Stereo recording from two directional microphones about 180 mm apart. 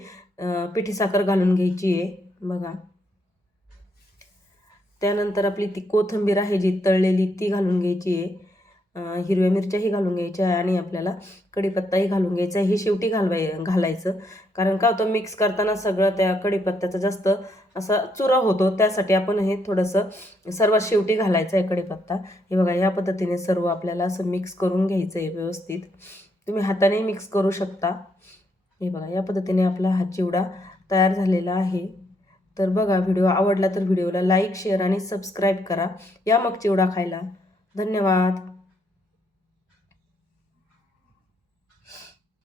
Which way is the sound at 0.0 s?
15° left (ahead or behind).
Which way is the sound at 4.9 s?
20° left (ahead or behind).